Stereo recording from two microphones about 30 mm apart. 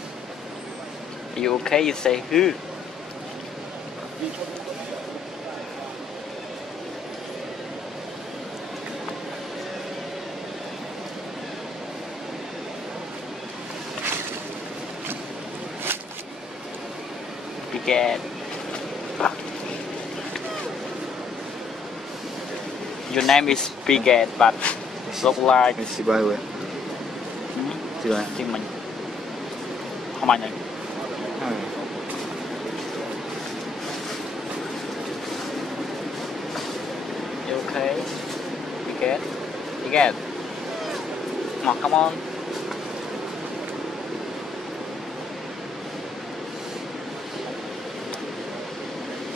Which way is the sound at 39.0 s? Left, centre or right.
Left.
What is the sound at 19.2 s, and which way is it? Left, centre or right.
Speech, left.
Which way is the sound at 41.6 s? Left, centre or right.
Left.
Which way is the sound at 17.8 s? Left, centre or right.
Centre.